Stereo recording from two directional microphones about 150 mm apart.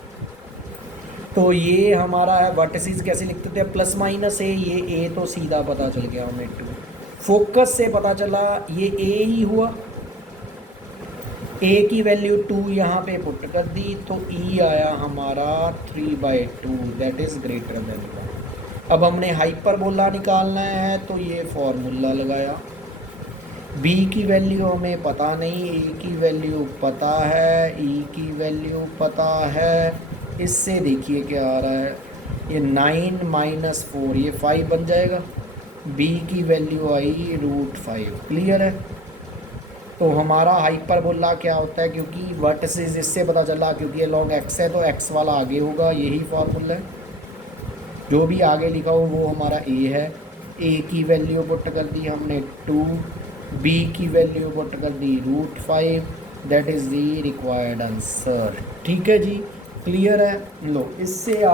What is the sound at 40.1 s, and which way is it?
Speech, 55° right (ahead or behind).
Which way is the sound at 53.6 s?
55° right (ahead or behind).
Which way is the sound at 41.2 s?
55° right (ahead or behind).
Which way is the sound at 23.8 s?
55° right (ahead or behind).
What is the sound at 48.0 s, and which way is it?
A man's voice, 55° right (ahead or behind).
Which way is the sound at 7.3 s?
55° right (ahead or behind).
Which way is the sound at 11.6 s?
55° right (ahead or behind).